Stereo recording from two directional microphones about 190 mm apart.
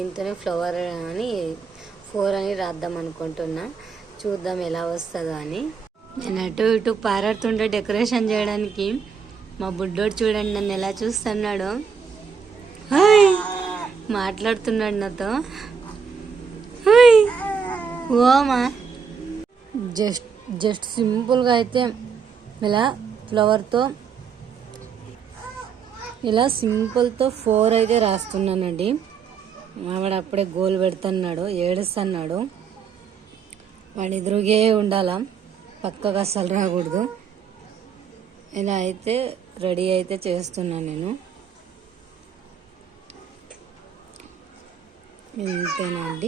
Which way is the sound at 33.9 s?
40° right (ahead or behind).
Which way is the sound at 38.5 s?
40° right (ahead or behind).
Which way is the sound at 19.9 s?
20° right (ahead or behind).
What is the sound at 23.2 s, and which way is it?
Speech, 25° right (ahead or behind).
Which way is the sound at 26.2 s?
25° right (ahead or behind).